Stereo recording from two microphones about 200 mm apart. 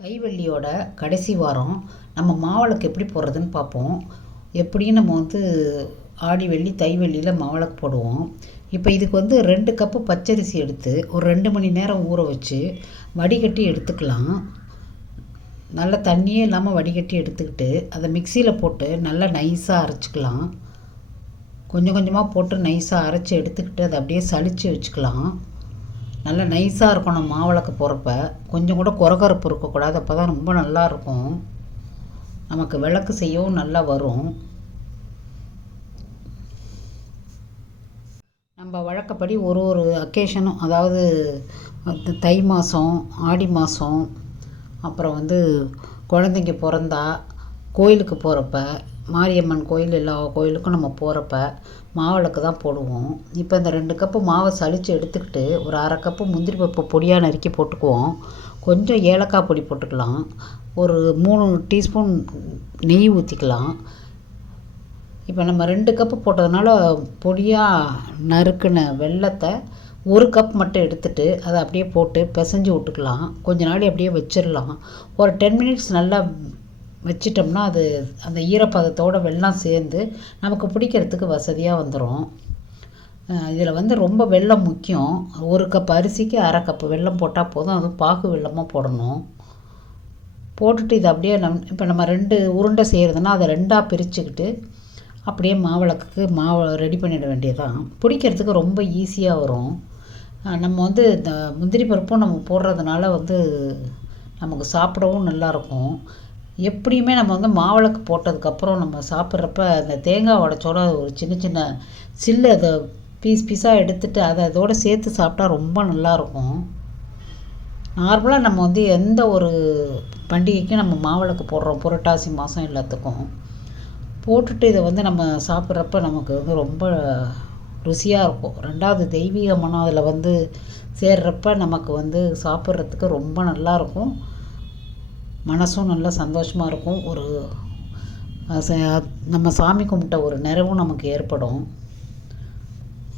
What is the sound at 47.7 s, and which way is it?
Speech, 35° left (ahead or behind).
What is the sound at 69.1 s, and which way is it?
Speech, 25° left (ahead or behind).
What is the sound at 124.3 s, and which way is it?
Speech, 25° left (ahead or behind).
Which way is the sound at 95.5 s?
30° left (ahead or behind).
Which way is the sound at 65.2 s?
25° left (ahead or behind).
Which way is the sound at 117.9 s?
30° left (ahead or behind).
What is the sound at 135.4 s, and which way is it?
Speech, 35° left (ahead or behind).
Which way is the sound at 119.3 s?
25° left (ahead or behind).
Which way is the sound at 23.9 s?
35° left (ahead or behind).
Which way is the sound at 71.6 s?
25° left (ahead or behind).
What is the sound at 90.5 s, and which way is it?
Speech, 30° left (ahead or behind).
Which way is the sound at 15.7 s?
35° left (ahead or behind).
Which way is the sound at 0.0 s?
45° left (ahead or behind).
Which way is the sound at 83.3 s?
25° left (ahead or behind).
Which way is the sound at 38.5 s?
30° left (ahead or behind).